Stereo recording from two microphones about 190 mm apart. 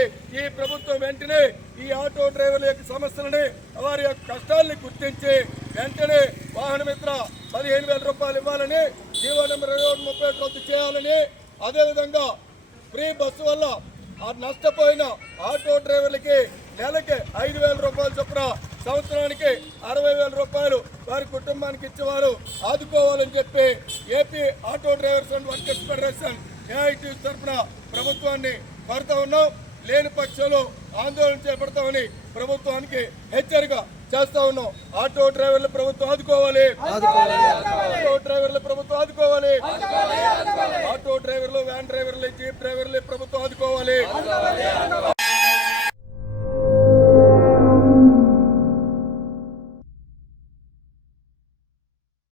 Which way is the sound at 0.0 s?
5° right (ahead or behind).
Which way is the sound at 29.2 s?
50° right (ahead or behind).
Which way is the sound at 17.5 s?
10° left (ahead or behind).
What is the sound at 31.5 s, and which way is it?
Speech, 50° right (ahead or behind).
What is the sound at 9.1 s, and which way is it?
A man's voice, 25° left (ahead or behind).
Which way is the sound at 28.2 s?
60° right (ahead or behind).